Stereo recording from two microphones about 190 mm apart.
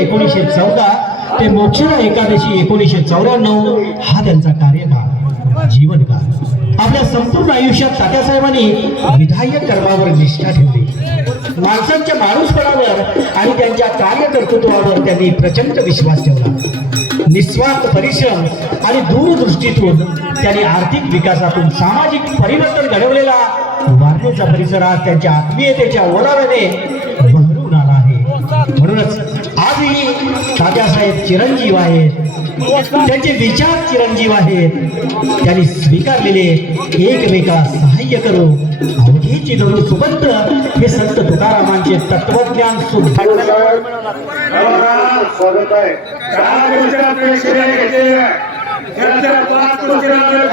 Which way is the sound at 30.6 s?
40° left (ahead or behind).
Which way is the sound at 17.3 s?
45° left (ahead or behind).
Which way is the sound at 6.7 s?
35° left (ahead or behind).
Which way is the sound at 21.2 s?
40° left (ahead or behind).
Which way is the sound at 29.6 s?
45° left (ahead or behind).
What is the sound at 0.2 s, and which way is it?
Speech, 45° left (ahead or behind).